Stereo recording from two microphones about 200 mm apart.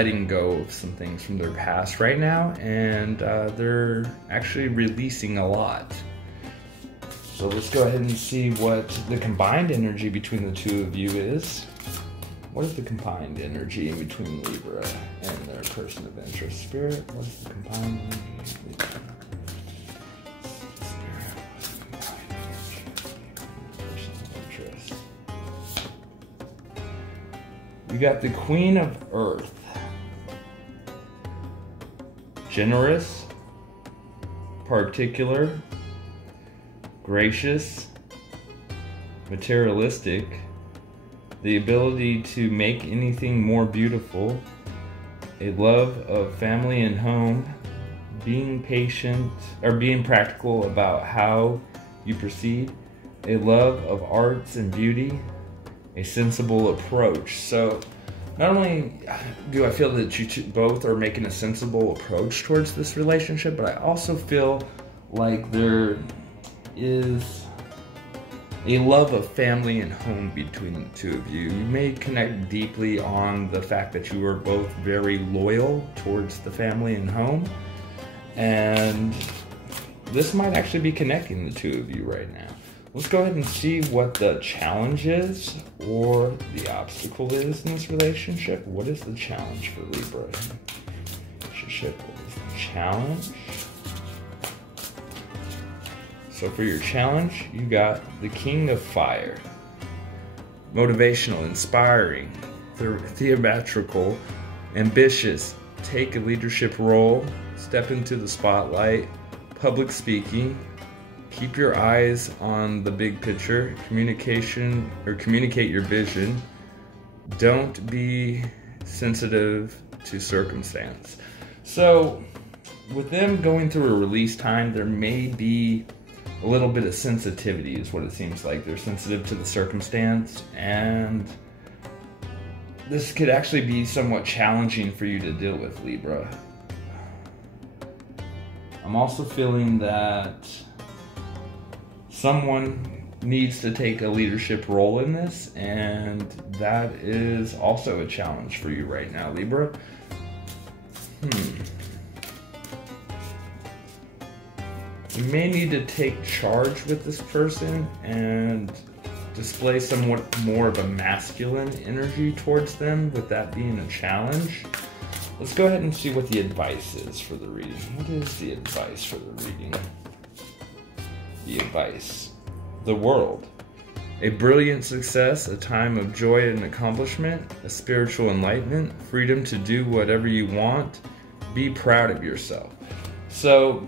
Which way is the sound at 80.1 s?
40° right (ahead or behind).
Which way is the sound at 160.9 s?
50° right (ahead or behind).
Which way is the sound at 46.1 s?
40° right (ahead or behind).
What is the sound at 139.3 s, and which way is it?
Speech, 30° right (ahead or behind).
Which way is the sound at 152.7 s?
Centre (ahead or behind).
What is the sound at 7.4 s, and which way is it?
Speech, 35° right (ahead or behind).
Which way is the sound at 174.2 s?
50° right (ahead or behind).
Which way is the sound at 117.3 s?
50° right (ahead or behind).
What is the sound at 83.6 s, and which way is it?
Speech, 40° right (ahead or behind).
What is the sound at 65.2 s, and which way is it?
Speech, 20° right (ahead or behind).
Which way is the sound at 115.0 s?
50° right (ahead or behind).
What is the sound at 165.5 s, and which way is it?
Speech, 40° right (ahead or behind).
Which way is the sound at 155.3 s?
50° right (ahead or behind).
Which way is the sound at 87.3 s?
30° right (ahead or behind).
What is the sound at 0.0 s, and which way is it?
Speech, 50° right (ahead or behind).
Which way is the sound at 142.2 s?
40° right (ahead or behind).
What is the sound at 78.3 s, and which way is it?
Speech, 45° right (ahead or behind).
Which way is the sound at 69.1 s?
50° right (ahead or behind).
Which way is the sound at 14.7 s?
30° right (ahead or behind).